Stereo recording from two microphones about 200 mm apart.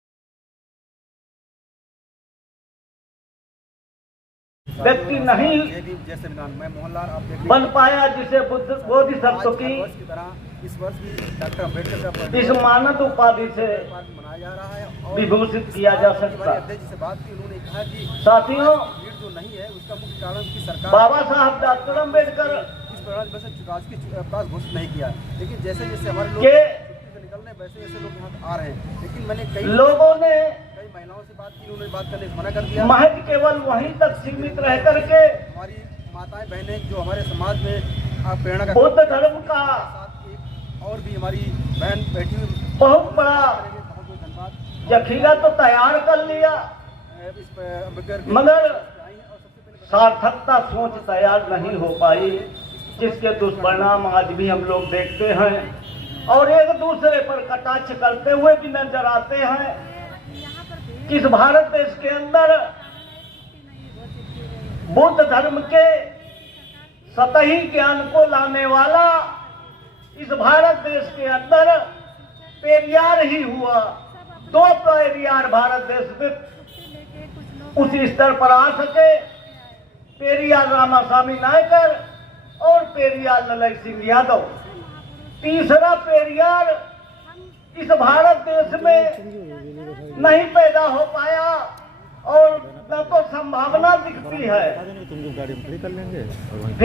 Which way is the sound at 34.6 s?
20° left (ahead or behind).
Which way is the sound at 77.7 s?
15° left (ahead or behind).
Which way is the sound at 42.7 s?
20° left (ahead or behind).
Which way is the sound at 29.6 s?
15° left (ahead or behind).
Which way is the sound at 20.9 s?
20° left (ahead or behind).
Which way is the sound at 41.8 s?
5° left (ahead or behind).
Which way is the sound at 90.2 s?
20° left (ahead or behind).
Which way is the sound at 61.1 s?
20° left (ahead or behind).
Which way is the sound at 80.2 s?
20° left (ahead or behind).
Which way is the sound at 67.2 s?
20° left (ahead or behind).